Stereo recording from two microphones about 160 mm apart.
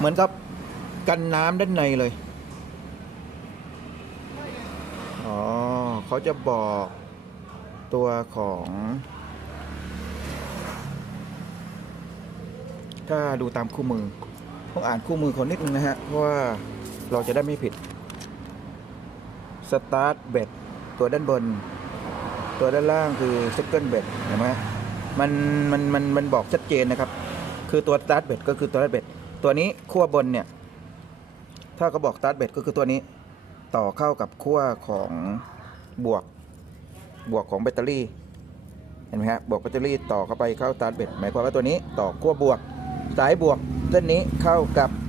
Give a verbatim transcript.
เหมือนกับกันน้ำด้านในเลยอ๋อเขาจะบอกตัวของถ้าดูตามคู่มือต้องอ่านคู่มือเขานิดนึงนะฮะเพราะว่าเราจะได้ไม่ผิดสตาร์ทเบ็ดตัวด้านบนตัวด้านล่างคือเซคันด์เบ็ดเห็นไหมมันมันมันมันบอกชัดเจนนะครับคือตัวสตาร์ทเบ็ดก็คือตัวสตาร์ทเบ็ดตัวนี้ขั้วบนเนี่ยถ้าเขาบอกสตาร์ทเบ็ดก็คือตัวนี้ต่อเข้ากับขั้วของบวกบวกของแบตเตอรี่เห็นไหมฮะบวกแบตเตอรี่ต่อเข้าไปเข้าสตาร์ทเบ็ดหมายความว่าตัวนี้ต่อขั้วบวกสายบวกเส้นนี้เข้ากับ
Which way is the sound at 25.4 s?
5° right (ahead or behind).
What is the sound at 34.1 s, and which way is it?
A man's voice, 25° right (ahead or behind).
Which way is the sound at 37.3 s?
15° right (ahead or behind).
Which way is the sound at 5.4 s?
20° right (ahead or behind).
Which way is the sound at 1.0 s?
35° right (ahead or behind).